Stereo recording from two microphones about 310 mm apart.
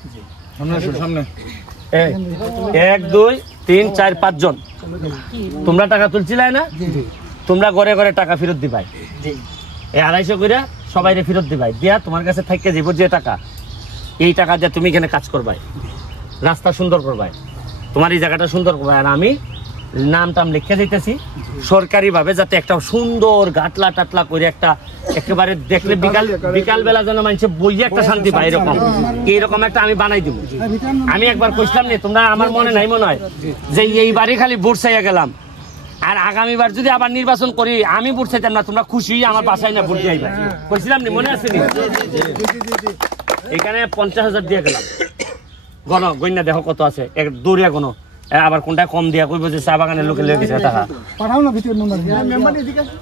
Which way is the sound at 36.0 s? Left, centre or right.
Centre.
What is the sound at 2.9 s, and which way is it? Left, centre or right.
Speech, centre.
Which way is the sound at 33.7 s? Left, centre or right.
Centre.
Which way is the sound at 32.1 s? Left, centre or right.
Centre.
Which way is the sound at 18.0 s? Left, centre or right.
Centre.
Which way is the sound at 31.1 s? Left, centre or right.
Centre.